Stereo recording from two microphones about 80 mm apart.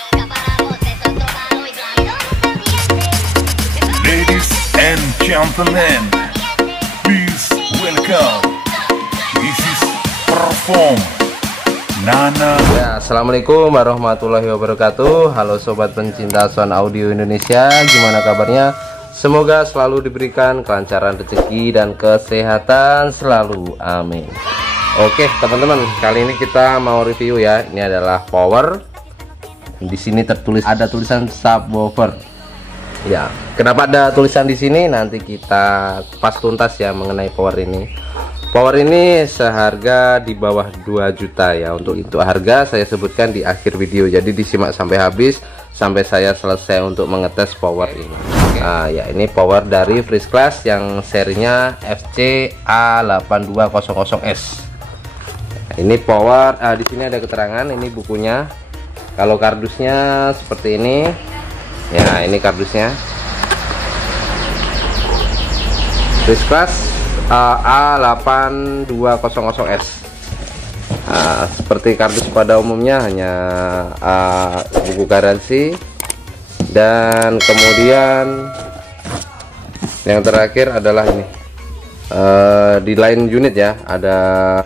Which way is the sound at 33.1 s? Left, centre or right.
Centre.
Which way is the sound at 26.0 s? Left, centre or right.
Centre.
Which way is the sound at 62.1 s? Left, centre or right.
Centre.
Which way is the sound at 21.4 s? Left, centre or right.
Left.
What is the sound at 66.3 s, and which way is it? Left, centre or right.
Speech, centre.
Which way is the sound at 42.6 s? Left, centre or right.
Centre.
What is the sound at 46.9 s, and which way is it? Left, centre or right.
Speech, centre.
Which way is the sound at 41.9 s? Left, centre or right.
Centre.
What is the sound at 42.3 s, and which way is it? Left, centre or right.
Speech, centre.